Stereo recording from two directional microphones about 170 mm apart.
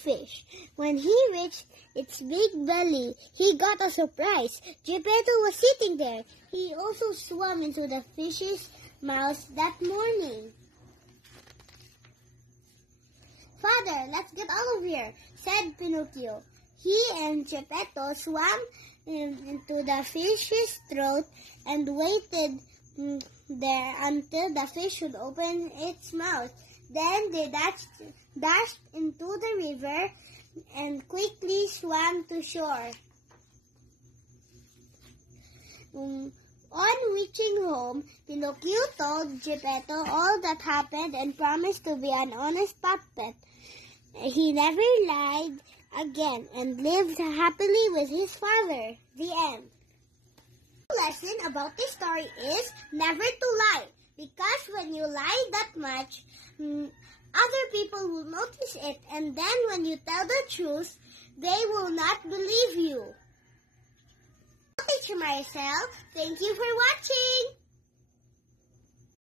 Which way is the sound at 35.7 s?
25° right (ahead or behind).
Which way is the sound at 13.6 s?
20° right (ahead or behind).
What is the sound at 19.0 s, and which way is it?
A child's voice, 35° right (ahead or behind).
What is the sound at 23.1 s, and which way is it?
A woman's voice, 30° right (ahead or behind).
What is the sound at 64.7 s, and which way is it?
A child's voice, 15° right (ahead or behind).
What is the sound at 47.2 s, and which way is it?
A woman's voice, 5° right (ahead or behind).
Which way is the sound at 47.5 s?
25° right (ahead or behind).